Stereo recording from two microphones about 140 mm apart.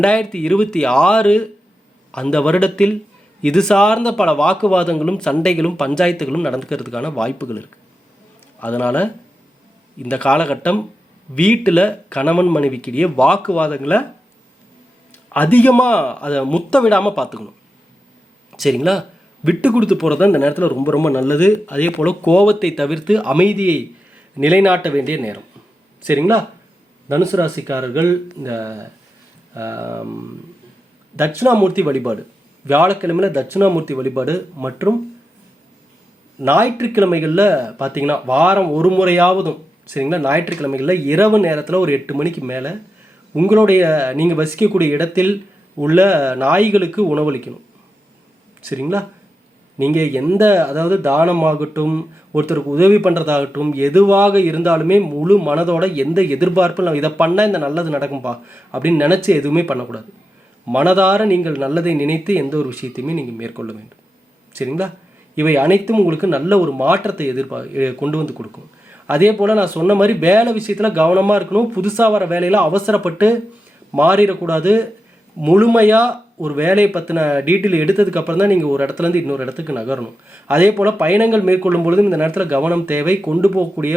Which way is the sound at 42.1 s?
15° right (ahead or behind).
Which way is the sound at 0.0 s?
5° left (ahead or behind).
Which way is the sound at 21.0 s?
15° left (ahead or behind).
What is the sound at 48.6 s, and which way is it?
Speech, 15° right (ahead or behind).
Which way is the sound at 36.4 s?
15° right (ahead or behind).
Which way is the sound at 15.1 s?
10° left (ahead or behind).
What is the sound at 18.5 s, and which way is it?
A man's voice, centre (ahead or behind).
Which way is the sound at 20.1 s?
10° left (ahead or behind).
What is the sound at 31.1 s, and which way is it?
Speech, 15° right (ahead or behind).